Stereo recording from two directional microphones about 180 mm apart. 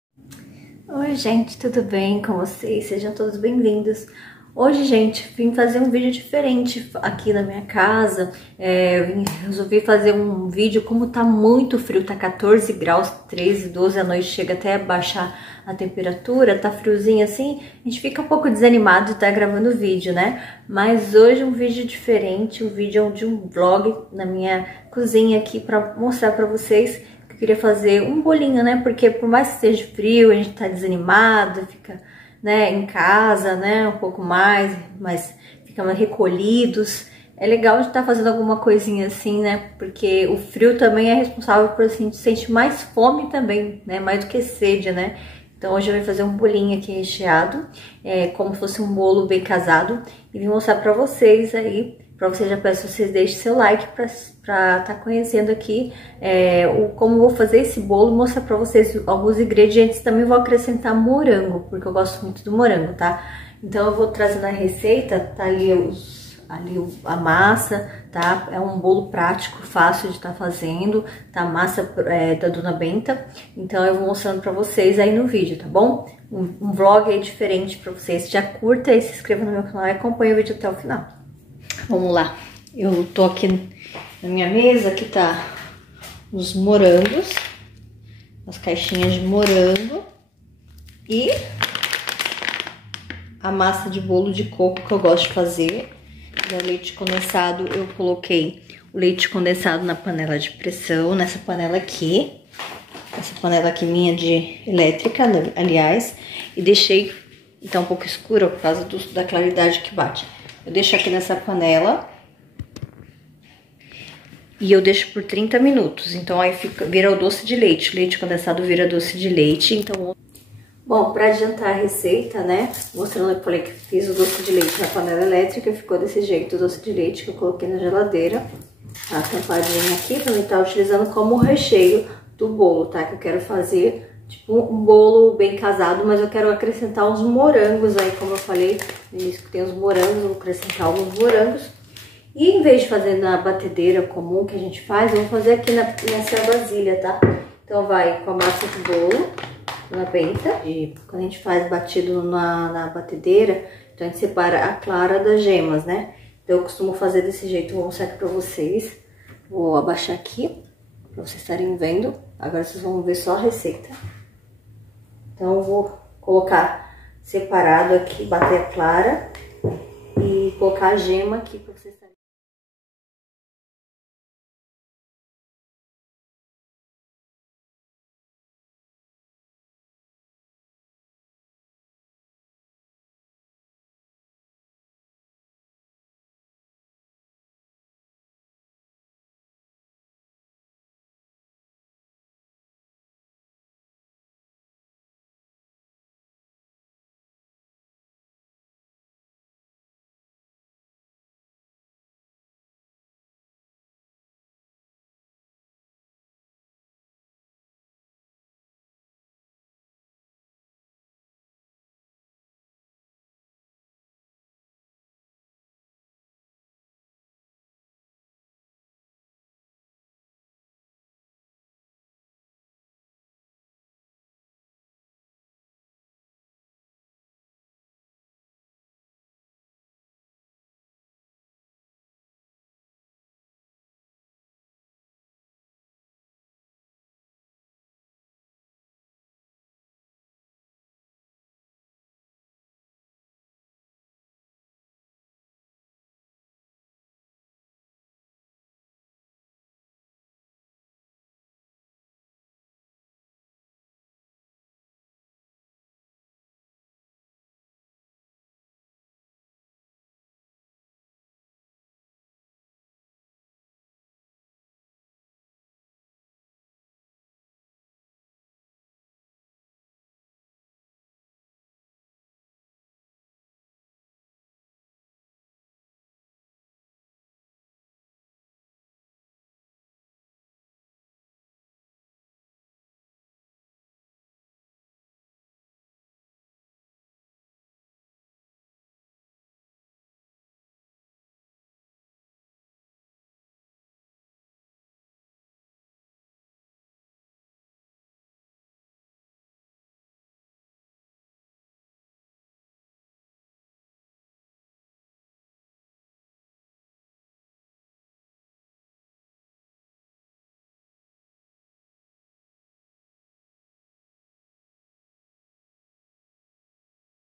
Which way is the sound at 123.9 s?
Centre (ahead or behind).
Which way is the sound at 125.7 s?
Centre (ahead or behind).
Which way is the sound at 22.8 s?
5° right (ahead or behind).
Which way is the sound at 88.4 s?
20° left (ahead or behind).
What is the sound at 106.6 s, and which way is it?
A woman's voice, 5° right (ahead or behind).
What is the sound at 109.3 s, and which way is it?
A woman's voice, 20° left (ahead or behind).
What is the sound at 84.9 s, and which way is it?
Speech, 20° left (ahead or behind).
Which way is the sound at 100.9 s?
5° left (ahead or behind).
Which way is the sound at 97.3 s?
15° left (ahead or behind).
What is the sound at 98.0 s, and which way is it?
A woman's voice, 5° right (ahead or behind).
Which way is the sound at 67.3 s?
5° right (ahead or behind).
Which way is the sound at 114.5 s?
10° right (ahead or behind).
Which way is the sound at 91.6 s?
30° right (ahead or behind).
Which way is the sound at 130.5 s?
5° left (ahead or behind).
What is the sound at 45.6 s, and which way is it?
A woman's voice, 5° right (ahead or behind).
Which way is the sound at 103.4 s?
20° left (ahead or behind).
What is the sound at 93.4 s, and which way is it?
A woman's voice, 20° left (ahead or behind).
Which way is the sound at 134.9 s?
10° right (ahead or behind).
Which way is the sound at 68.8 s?
Centre (ahead or behind).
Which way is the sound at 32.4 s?
Centre (ahead or behind).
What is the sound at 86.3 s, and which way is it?
Speech, 25° left (ahead or behind).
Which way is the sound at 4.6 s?
5° right (ahead or behind).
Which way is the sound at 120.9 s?
Centre (ahead or behind).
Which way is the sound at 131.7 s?
Centre (ahead or behind).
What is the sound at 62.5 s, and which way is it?
A woman's voice, 5° right (ahead or behind).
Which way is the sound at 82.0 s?
10° left (ahead or behind).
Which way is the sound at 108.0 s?
Centre (ahead or behind).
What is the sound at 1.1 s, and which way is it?
A woman's voice, centre (ahead or behind).